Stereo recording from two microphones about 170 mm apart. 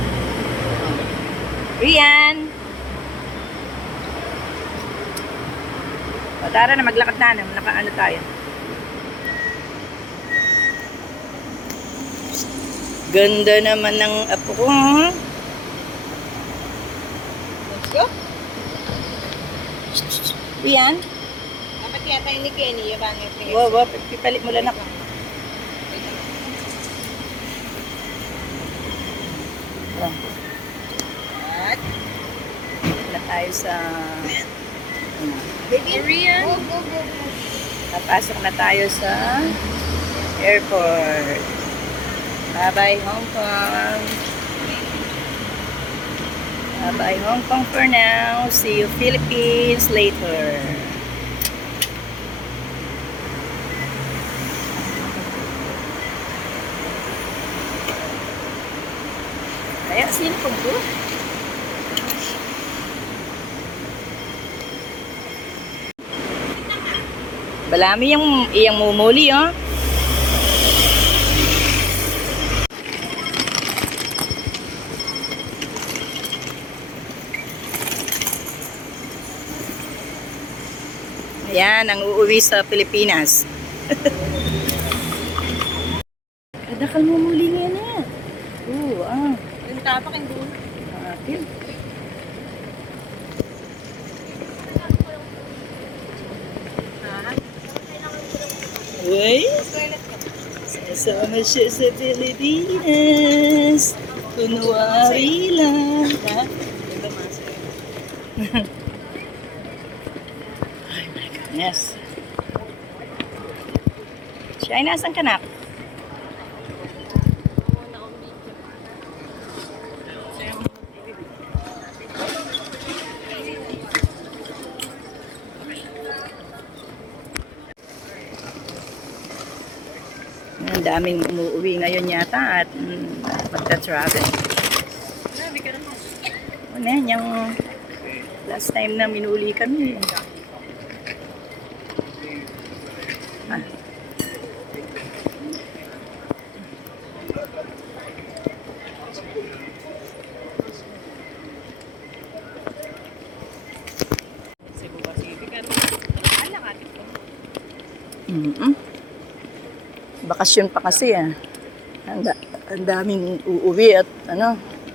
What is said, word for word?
Rian! O, tara na, maglakad na. Naka-ano tayo. Ganda naman ng apo ko. Let's go. Rian? Dapat yata yung ni Kenny. Wow, wow. Pipalit mo lang ako. Wow. At? Na tayo sa... Ano? Baby Rian? Go, go, go, go. Napasok na tayo sa airport. Bye-bye Hong Kong. Bye-bye Hong Kong for now. See you Philippines later. Kaya sino po po? Balami yung iyang mumuli, oh. Ayan, ang uuwi sa Pilipinas. Kadakal mumuli nga na. Oo, ah. Yung tapak yung doon. Ah, pil. Uy, sasama siya sa Pilipinas. Kunwari lang. Ha? Oh my goodness. Siya, nasan ka na? Ang daming umuwi ngayon yata at mm, magta-travel. Ano yan, yung last time na minuli kami. Ah. Mm-mm. Bakasyon pa kasi ah. Ang, da ang daming uuwi at ano,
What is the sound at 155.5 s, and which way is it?
Boat, 45° right (ahead or behind).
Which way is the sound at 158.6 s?
10° right (ahead or behind).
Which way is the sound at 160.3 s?
5° right (ahead or behind).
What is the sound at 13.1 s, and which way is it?
Speech, 5° right (ahead or behind).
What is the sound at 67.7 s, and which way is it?
Speech, 5° right (ahead or behind).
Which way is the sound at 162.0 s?
10° right (ahead or behind).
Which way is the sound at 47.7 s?
5° right (ahead or behind).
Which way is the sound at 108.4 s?
Centre (ahead or behind).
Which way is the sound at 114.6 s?
Centre (ahead or behind).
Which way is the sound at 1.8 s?
Centre (ahead or behind).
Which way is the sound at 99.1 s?
35° left (ahead or behind).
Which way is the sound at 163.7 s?
5° right (ahead or behind).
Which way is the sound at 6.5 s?
5° right (ahead or behind).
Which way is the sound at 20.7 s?
25° right (ahead or behind).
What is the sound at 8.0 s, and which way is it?
Speech, centre (ahead or behind).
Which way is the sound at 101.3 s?
30° left (ahead or behind).